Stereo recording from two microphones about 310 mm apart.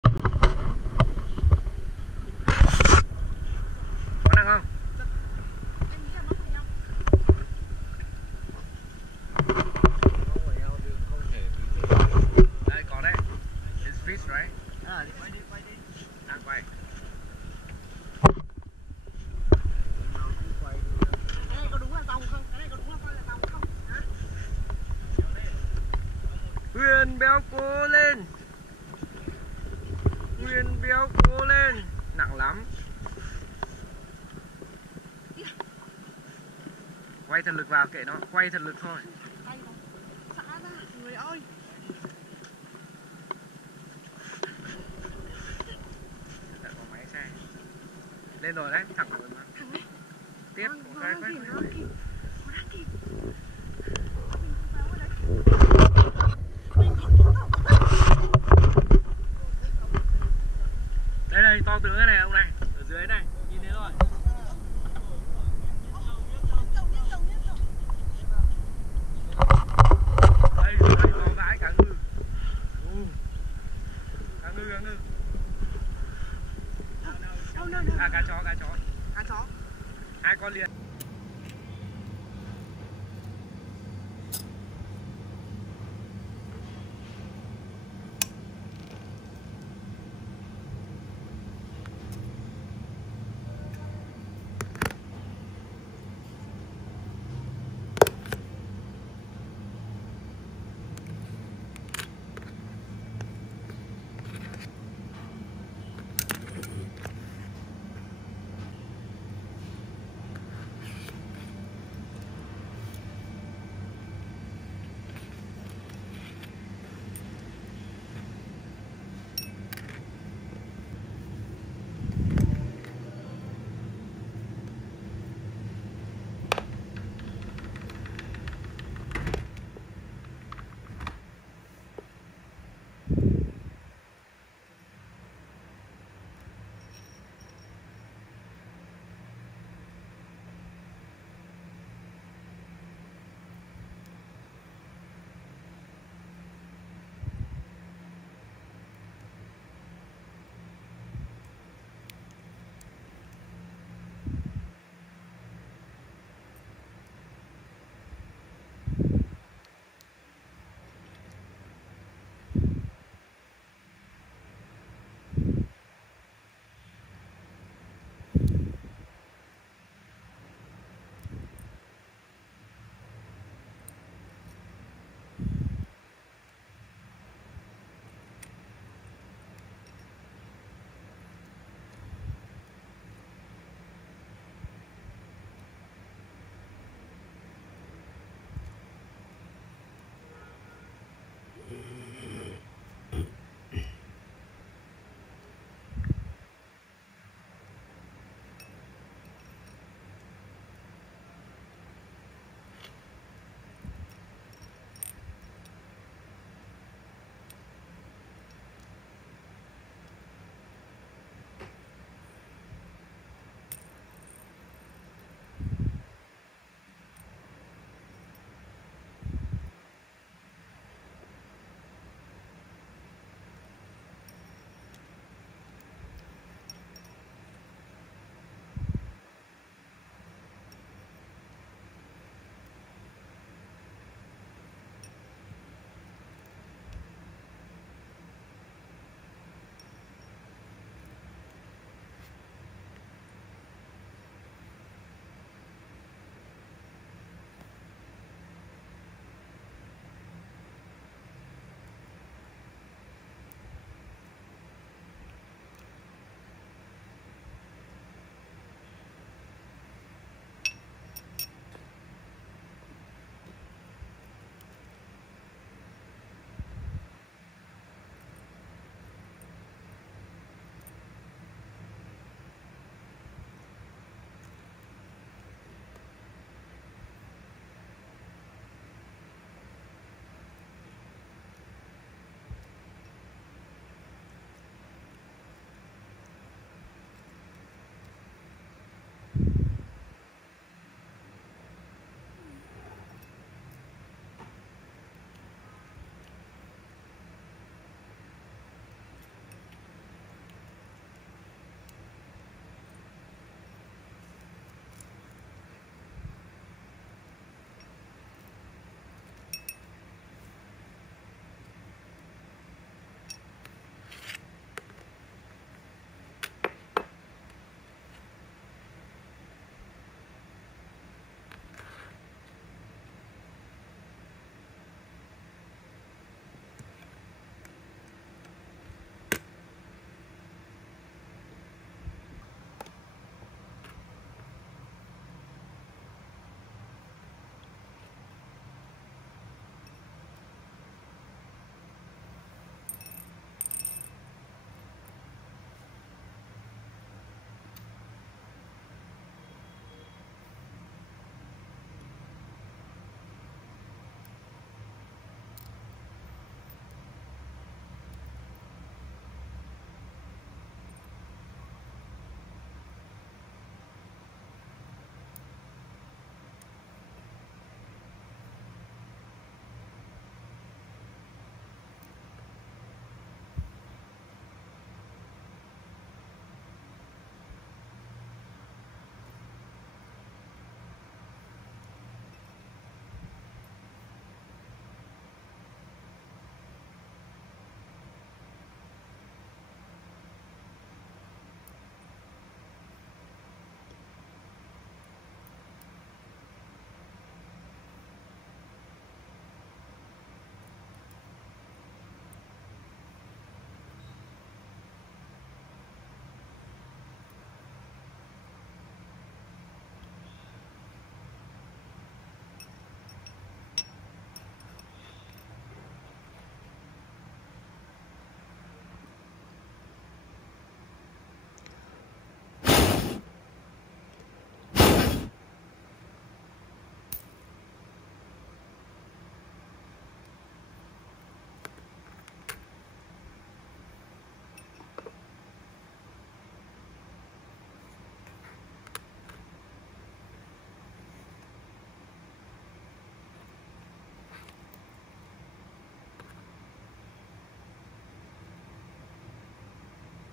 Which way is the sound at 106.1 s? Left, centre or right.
Centre.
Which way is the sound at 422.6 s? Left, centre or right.
Centre.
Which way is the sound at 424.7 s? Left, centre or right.
Centre.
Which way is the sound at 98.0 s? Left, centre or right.
Centre.